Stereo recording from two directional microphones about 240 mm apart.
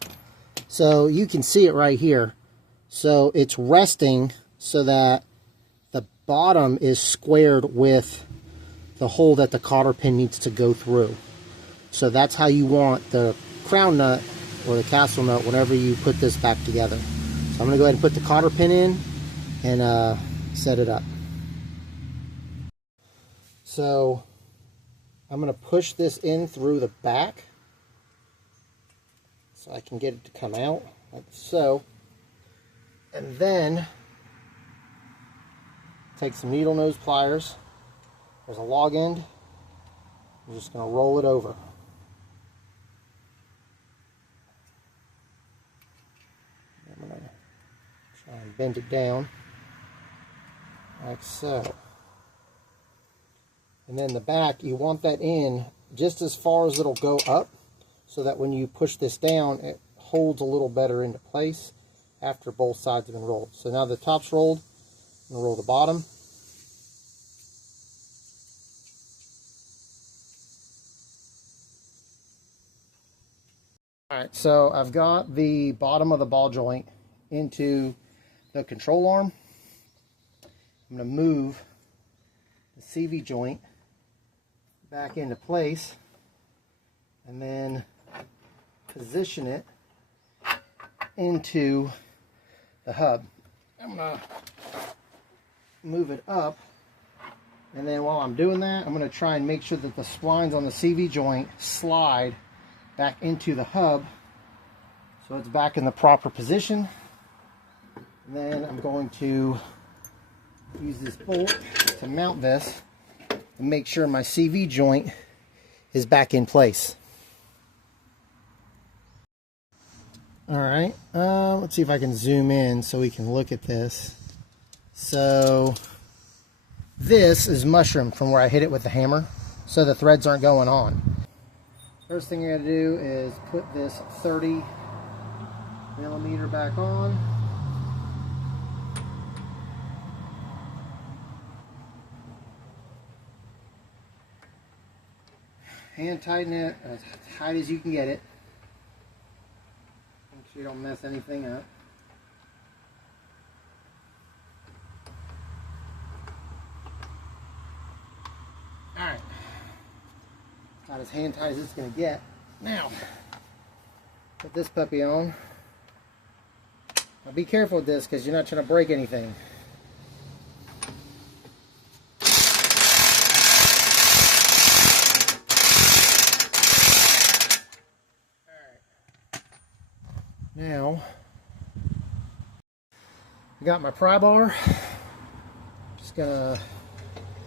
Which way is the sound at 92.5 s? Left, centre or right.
Left.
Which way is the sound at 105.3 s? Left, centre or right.
Left.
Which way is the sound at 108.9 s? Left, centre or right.
Left.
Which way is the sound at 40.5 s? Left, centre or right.
Right.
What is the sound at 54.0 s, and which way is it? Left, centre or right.
Speech, right.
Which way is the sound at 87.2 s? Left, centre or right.
Left.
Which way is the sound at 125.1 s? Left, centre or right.
Left.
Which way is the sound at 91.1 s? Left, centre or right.
Left.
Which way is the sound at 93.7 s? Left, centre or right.
Left.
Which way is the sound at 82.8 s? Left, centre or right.
Left.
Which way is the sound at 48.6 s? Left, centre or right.
Right.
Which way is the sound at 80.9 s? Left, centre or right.
Left.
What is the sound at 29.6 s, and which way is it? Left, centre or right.
Speech, right.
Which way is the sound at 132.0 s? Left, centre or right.
Left.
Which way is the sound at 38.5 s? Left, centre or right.
Right.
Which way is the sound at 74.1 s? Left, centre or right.
Left.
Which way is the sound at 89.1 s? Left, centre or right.
Left.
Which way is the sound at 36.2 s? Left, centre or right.
Right.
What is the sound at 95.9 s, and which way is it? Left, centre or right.
Speech, left.